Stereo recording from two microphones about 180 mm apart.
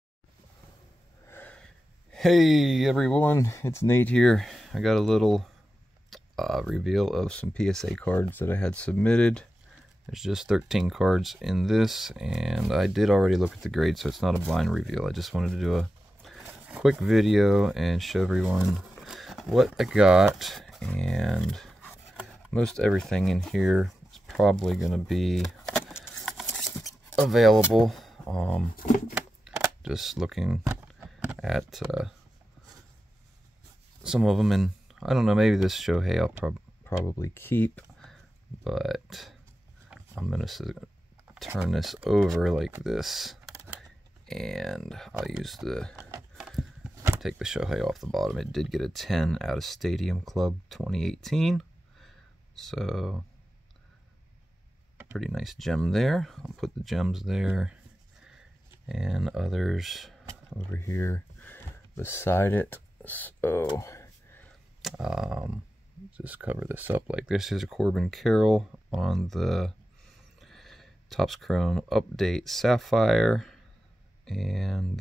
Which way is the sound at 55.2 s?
Centre (ahead or behind).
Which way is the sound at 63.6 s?
15° left (ahead or behind).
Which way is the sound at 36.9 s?
15° left (ahead or behind).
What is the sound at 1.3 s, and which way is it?
Wheeze, 10° left (ahead or behind).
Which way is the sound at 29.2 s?
5° right (ahead or behind).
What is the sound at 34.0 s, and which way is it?
Speech, 5° right (ahead or behind).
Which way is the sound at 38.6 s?
Centre (ahead or behind).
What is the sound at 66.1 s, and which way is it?
Speech, 10° right (ahead or behind).